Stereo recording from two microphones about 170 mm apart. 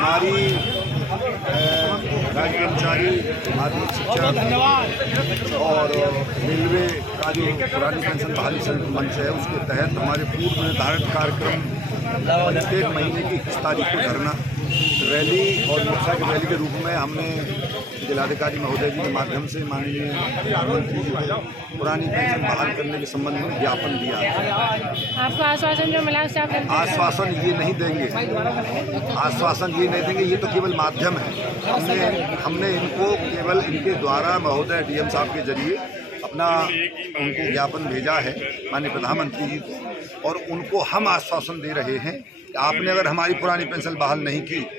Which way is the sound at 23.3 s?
15° right (ahead or behind).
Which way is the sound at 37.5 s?
15° right (ahead or behind).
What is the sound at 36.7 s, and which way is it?
A man's voice, 50° right (ahead or behind).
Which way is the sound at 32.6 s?
20° right (ahead or behind).